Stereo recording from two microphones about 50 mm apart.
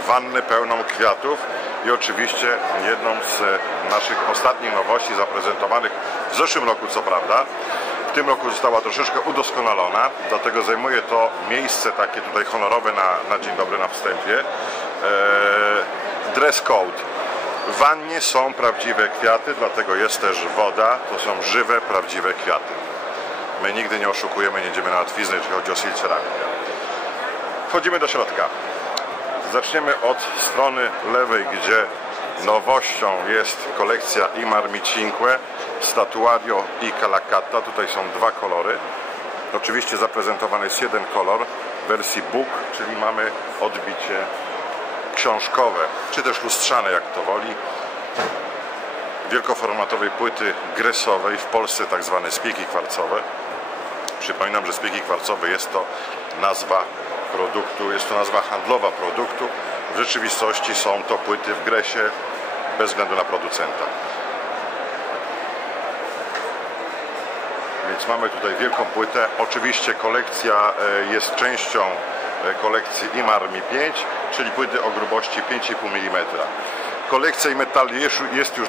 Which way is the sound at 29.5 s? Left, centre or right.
Left.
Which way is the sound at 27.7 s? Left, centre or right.
Left.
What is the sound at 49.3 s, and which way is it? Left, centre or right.
Speech, centre.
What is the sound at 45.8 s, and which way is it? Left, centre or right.
Speech, centre.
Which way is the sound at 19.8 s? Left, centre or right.
Centre.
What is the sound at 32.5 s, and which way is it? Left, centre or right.
Speech, left.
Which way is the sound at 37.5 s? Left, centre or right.
Left.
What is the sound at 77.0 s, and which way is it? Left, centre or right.
Speech, centre.